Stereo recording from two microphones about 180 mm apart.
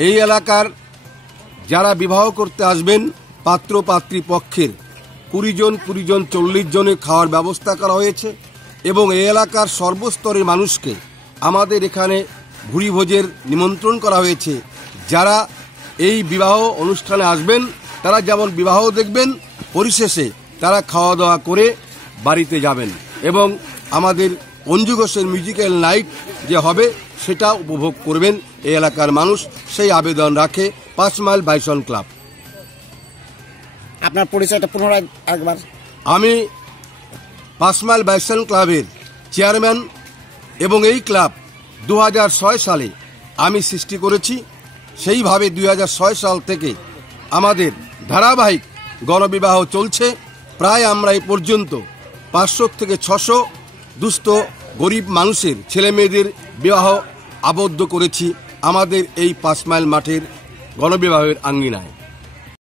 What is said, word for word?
এই এলাকার যারা বিবাহ করতে আসবেন পাত্র পাত্রী পক্ষের কুড়ি জন কুড়ি জন চল্লিশ জনের খাওয়ার ব্যবস্থা করা হয়েছে এবং এই এলাকার সর্বস্তরের মানুষকে আমাদের এখানে ভুরি ভোজের নিমন্ত্রণ করা হয়েছে। যারা এই বিবাহ অনুষ্ঠানে আসবেন তারা যেমন বিবাহ দেখবেন, পরিশেষে তারা খাওয়া দাওয়া করে বাড়িতে যাবেন এবং আমাদের অঞ্জু ঘোষের মিউজিক্যাল নাইট যে হবে সেটা উপভোগ করবেন এই এলাকার মানুষ, সেই আবেদন রাখে পাঁচ মাইল বাইসন ক্লাব। আপনার পরিচয়টা পুনরায় একবার। আমি পাঁচ মাইল বাইসন ক্লাবের চেয়ারম্যান এবং এই ক্লাব দু হাজার ছয় সালে আমি সৃষ্টি করেছি। সেইভাবে দুই হাজার ছয় সাল থেকে আমাদের ধারাবাহিক গণবিবাহ চলছে। প্রায় আমরা এই পর্যন্ত পাঁচশো থেকে ছশো দুস্থ গরিব মানুষের ছেলে মেয়েদের বিবাহ আবদ্ধ করেছি আমাদের এই পাঁচ মাইল মাঠের গণবিবাহের আঙ্গিনায়।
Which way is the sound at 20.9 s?
5° left (ahead or behind).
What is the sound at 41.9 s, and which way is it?
A man's voice, 5° left (ahead or behind).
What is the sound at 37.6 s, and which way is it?
A man's voice, 5° left (ahead or behind).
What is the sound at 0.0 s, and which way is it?
Speech, centre (ahead or behind).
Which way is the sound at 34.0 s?
60° left (ahead or behind).